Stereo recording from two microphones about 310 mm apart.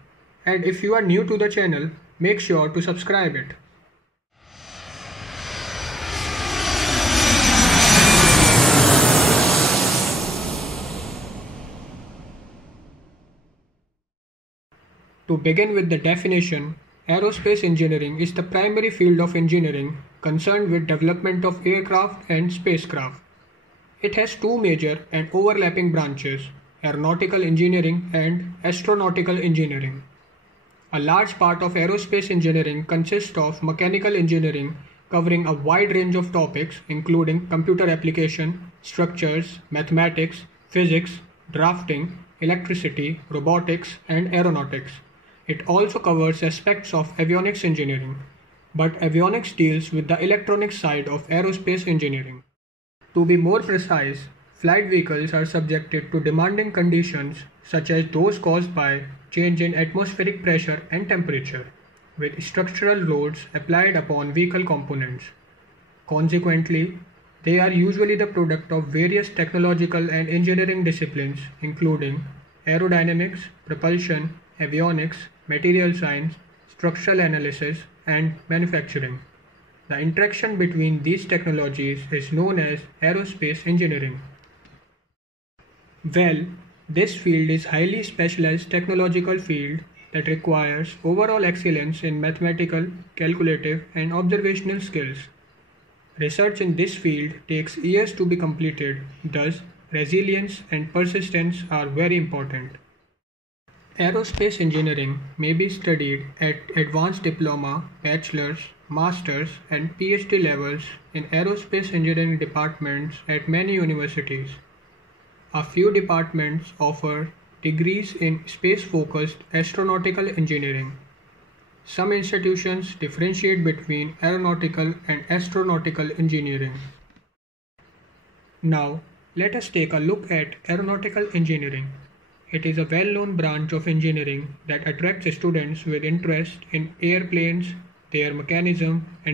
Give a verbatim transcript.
And if you are new to the channel, make sure to subscribe it. To begin with the definition, aerospace engineering is the primary field of engineering concerned with development of aircraft and spacecraft. It has two major and overlapping branches, aeronautical engineering and astronautical engineering. A large part of aerospace engineering consists of mechanical engineering covering a wide range of topics including computer application, structures, mathematics, physics, drafting, electricity, robotics, and aeronautics. It also covers aspects of avionics engineering, but avionics deals with the electronic side of aerospace engineering. To be more precise, flight vehicles are subjected to demanding conditions such as those caused by change in atmospheric pressure and temperature, with structural loads applied upon vehicle components. Consequently, they are usually the product of various technological and engineering disciplines including aerodynamics, propulsion, avionics, material science, structural analysis, and manufacturing. The interaction between these technologies is known as aerospace engineering. Well, this field is a highly specialized technological field that requires overall excellence in mathematical, calculative, and observational skills. Research in this field takes years to be completed, thus resilience and persistence are very important. Aerospace engineering may be studied at advanced diploma, bachelor's, master's, and PhD levels in aerospace engineering departments at many universities. A few departments offer degrees in space-focused astronautical engineering. Some institutions differentiate between aeronautical and astronautical engineering. Now, let us take a look at aeronautical engineering. It is a well-known branch of engineering that attracts students with interest in airplanes, their mechanism, and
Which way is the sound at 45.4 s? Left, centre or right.
Right.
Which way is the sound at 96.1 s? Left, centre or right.
Centre.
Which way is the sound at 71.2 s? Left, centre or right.
Right.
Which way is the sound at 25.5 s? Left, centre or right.
Right.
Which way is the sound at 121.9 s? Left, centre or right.
Centre.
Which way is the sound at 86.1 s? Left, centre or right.
Centre.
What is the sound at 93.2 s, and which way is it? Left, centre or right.
Speech, centre.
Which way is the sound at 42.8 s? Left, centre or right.
Right.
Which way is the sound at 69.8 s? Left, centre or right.
Centre.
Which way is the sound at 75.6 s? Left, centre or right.
Centre.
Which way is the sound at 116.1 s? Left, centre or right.
Centre.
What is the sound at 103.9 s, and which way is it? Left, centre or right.
Speech, centre.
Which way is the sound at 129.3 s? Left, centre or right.
Centre.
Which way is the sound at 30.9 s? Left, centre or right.
Right.